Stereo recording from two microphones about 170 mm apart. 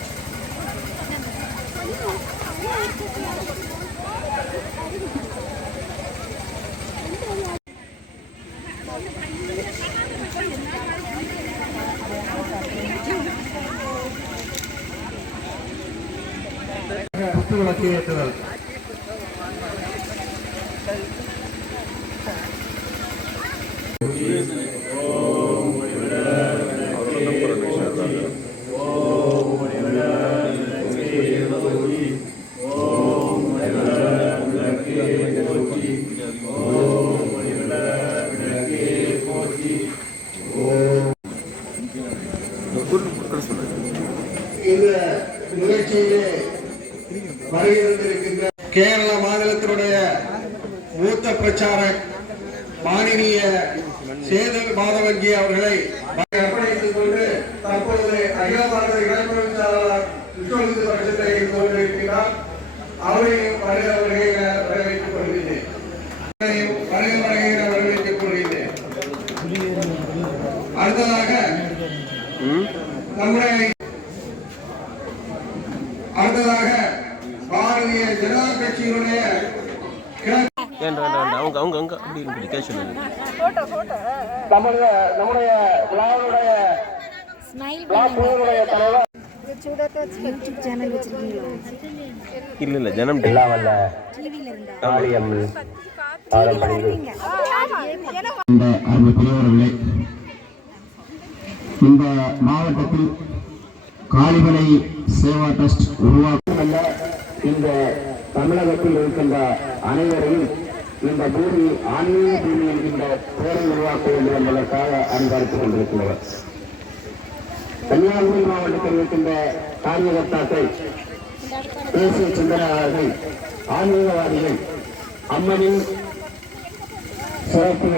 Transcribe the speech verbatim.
കുത്തുവിളക്കേറ്റുകൾ இந்த நிகழ்ச்சியிலே வருகின்ற கேரள மாநிலத்தினுடைய மூத்த பிரச்சாரக் மாநில சேதல் மாதவன்ஜி அவர்களை அர்ப்பணித்துக் கொண்டு தற்போது அகில பாரத இளைஞர் செயலாளர் விஸ்வஹிந்து பரிஷத்தை இருந்து கொண்டிருக்கிறார். அவரையும் வருகிற வரவேற்றுக் கொள்கிறேன். வருகிற வரவேற்றுக் கொள்கிறேன். அடுத்ததாக நம்முடைய அடுத்ததாக பாரதிய ஜனதா கட்சியினுடைய நம்முடைய விழாவுடைய தலைவர் இல்ல இல்ல ஜனம் இந்த மாவட்டத்தில் காளிமலை சேவா ட்ரஸ்ட் உருவாக்கும் இந்த தமிழகத்தில் இருக்கின்ற அனைவரையும் இந்த பூமி ஆன்மீக பூமி என்கின்ற பெயரை உருவாக்க வேண்டும் என்பதற்காக அனுபவித்துக் கொண்டிருக்கிறவர். கன்னியாகுமரி மாவட்டத்தில் இருக்கின்ற காரியகர்த்தாக்கள், தேசிய சிந்தனையாளர்கள், ஆன்மீகவாதிகள் அம்மனின் சிறப்பு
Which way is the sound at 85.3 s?
45° right (ahead or behind).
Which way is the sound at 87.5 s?
25° right (ahead or behind).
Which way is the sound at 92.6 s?
10° left (ahead or behind).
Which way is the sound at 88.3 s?
45° right (ahead or behind).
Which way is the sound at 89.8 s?
45° left (ahead or behind).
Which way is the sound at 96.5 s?
15° right (ahead or behind).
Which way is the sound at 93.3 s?
50° right (ahead or behind).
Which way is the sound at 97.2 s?
5° left (ahead or behind).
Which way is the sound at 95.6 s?
70° left (ahead or behind).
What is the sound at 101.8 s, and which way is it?
Speech, 5° right (ahead or behind).